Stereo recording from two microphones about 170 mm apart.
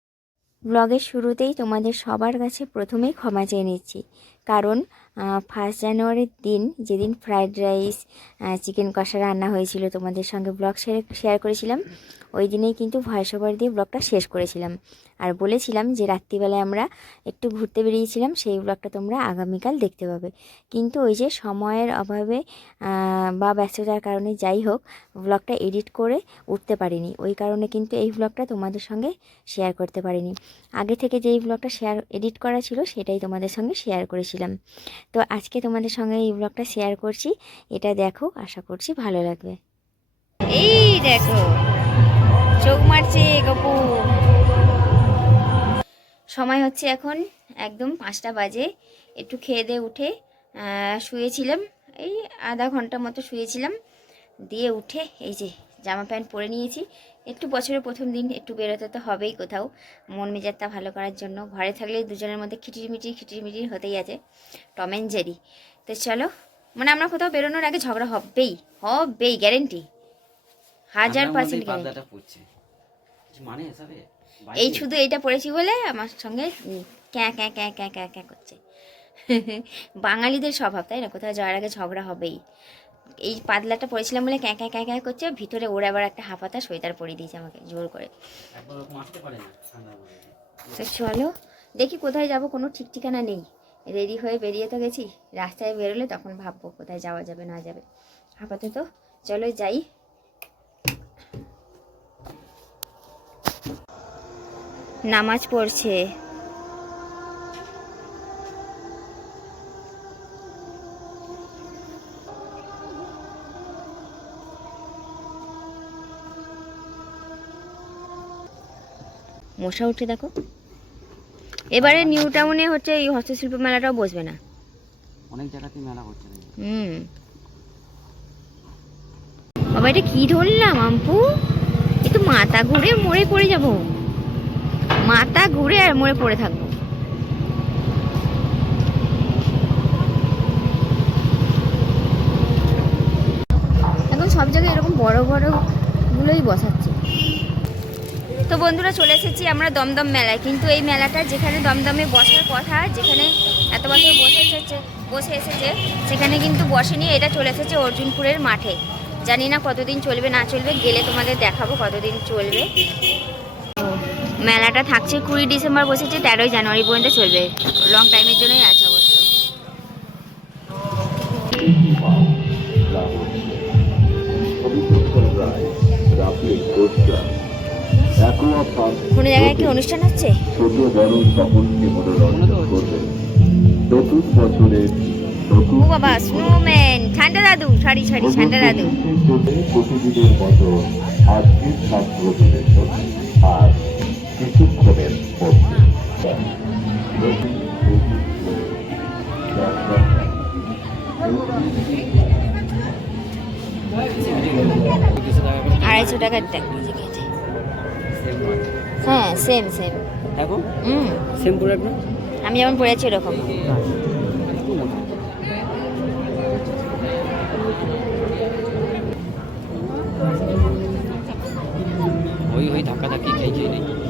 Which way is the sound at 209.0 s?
20° right (ahead or behind).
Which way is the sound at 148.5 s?
5° right (ahead or behind).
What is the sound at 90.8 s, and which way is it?
A woman's voice, 5° right (ahead or behind).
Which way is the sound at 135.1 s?
15° right (ahead or behind).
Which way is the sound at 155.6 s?
Centre (ahead or behind).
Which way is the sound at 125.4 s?
5° right (ahead or behind).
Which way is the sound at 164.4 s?
Centre (ahead or behind).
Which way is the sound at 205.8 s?
5° right (ahead or behind).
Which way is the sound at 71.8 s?
25° right (ahead or behind).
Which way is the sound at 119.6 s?
Centre (ahead or behind).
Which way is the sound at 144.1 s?
20° left (ahead or behind).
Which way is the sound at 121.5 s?
Centre (ahead or behind).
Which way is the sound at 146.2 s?
25° left (ahead or behind).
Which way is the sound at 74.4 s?
Centre (ahead or behind).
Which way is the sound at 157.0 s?
Centre (ahead or behind).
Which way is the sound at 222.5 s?
40° right (ahead or behind).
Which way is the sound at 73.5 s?
15° right (ahead or behind).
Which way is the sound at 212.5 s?
5° right (ahead or behind).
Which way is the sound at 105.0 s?
10° right (ahead or behind).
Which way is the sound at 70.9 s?
Centre (ahead or behind).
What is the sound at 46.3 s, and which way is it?
A woman's voice, centre (ahead or behind).